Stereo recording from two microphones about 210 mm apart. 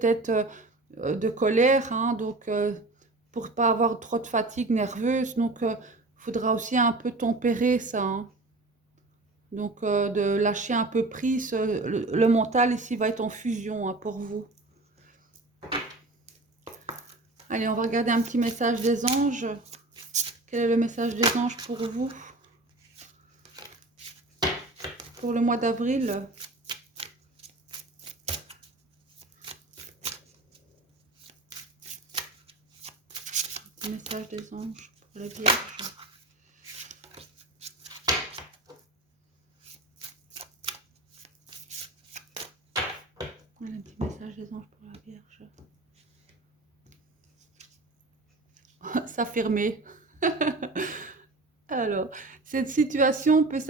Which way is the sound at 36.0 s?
35° right (ahead or behind).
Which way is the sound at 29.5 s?
30° right (ahead or behind).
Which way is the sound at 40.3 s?
25° right (ahead or behind).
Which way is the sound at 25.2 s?
40° right (ahead or behind).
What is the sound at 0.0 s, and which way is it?
Speech, 35° right (ahead or behind).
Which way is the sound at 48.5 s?
40° right (ahead or behind).